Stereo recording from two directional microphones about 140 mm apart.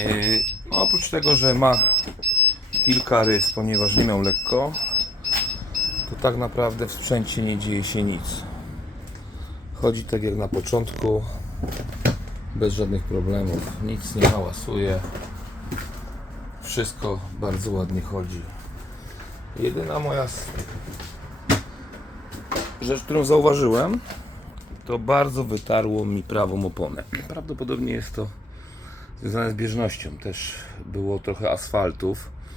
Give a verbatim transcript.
Yy, oprócz tego, że ma kilka rys, ponieważ nie miał lekko, to tak naprawdę w sprzęcie nie dzieje się nic. Chodzi tak jak na początku, bez żadnych problemów, nic nie hałasuje, wszystko bardzo ładnie chodzi. Jedyna moja rzecz, którą zauważyłem, to bardzo wytarło mi prawą oponę. Prawdopodobnie jest to związane z bieżnością, też było trochę asfaltów.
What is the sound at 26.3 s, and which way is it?
Speech, 45° left (ahead or behind).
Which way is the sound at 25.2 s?
45° left (ahead or behind).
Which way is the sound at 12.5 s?
40° left (ahead or behind).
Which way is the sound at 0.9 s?
10° left (ahead or behind).